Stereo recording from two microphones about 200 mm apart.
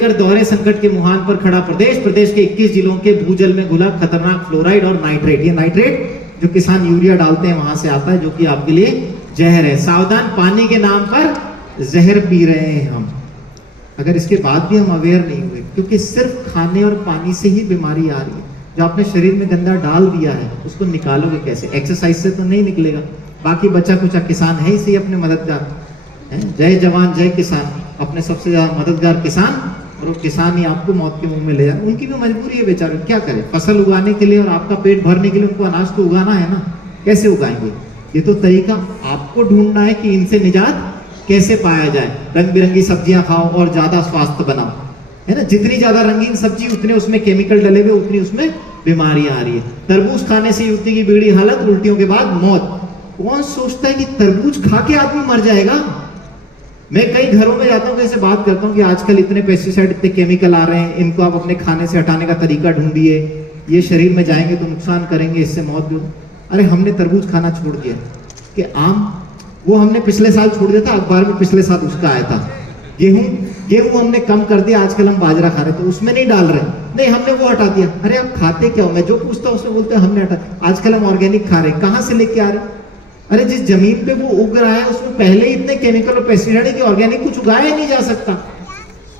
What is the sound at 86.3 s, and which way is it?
Speech, 45° left (ahead or behind).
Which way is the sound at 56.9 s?
45° left (ahead or behind).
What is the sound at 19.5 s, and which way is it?
A man's voice, 45° left (ahead or behind).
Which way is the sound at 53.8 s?
45° left (ahead or behind).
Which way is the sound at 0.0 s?
45° left (ahead or behind).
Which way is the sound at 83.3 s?
45° left (ahead or behind).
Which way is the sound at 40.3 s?
45° left (ahead or behind).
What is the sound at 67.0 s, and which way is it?
Speech, 45° left (ahead or behind).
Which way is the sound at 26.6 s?
45° left (ahead or behind).